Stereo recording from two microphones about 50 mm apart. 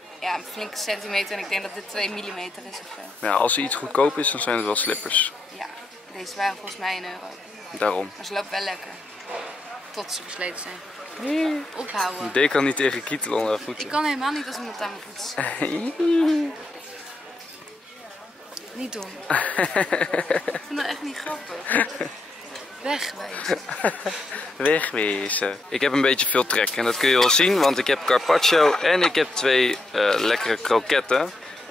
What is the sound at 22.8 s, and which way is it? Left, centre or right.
Speech, centre.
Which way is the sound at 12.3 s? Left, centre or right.
Centre.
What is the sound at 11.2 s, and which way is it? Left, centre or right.
A woman's voice, centre.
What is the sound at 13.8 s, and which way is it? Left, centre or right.
Speech, centre.